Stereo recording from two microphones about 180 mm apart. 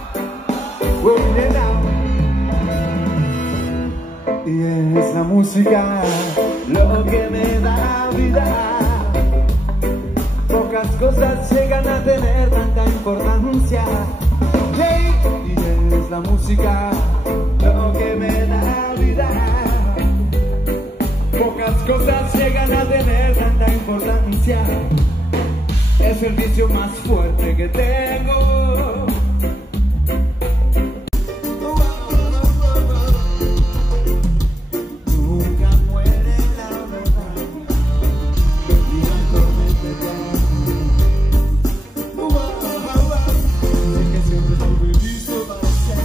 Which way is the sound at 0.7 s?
40° left (ahead or behind).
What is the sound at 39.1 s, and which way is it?
Music, 20° left (ahead or behind).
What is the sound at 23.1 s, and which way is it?
Music, 60° left (ahead or behind).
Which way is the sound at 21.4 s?
65° left (ahead or behind).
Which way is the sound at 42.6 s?
20° left (ahead or behind).